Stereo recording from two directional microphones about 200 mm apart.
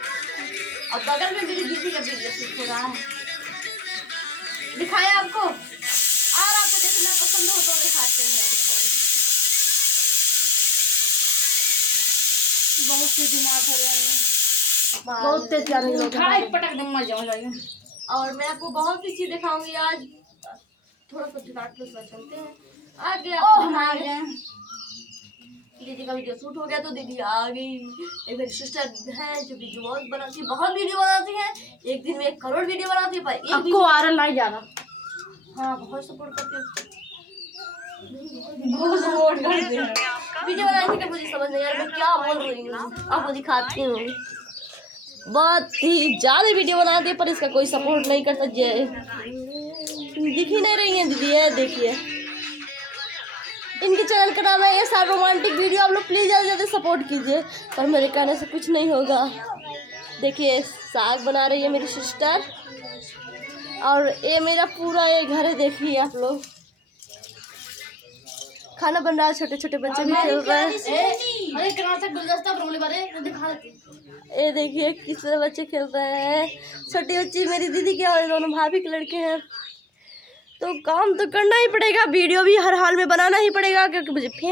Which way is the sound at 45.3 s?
20° right (ahead or behind).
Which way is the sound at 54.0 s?
15° right (ahead or behind).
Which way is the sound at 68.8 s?
15° right (ahead or behind).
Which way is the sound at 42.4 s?
5° left (ahead or behind).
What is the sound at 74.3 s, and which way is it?
A woman's voice, 20° left (ahead or behind).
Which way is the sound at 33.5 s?
5° left (ahead or behind).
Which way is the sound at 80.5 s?
5° right (ahead or behind).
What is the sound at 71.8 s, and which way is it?
A woman's voice, 50° left (ahead or behind).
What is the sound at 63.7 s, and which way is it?
Speech, 20° right (ahead or behind).